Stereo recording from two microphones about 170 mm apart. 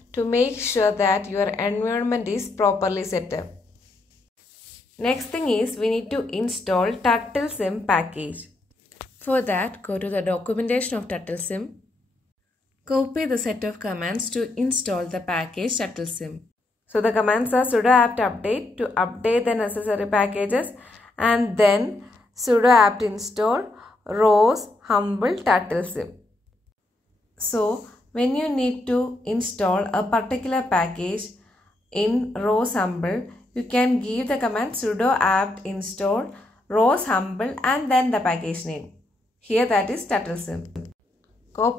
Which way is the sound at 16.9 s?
5° right (ahead or behind).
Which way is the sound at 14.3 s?
5° left (ahead or behind).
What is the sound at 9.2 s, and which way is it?
Speech, 10° left (ahead or behind).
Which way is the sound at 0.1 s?
15° left (ahead or behind).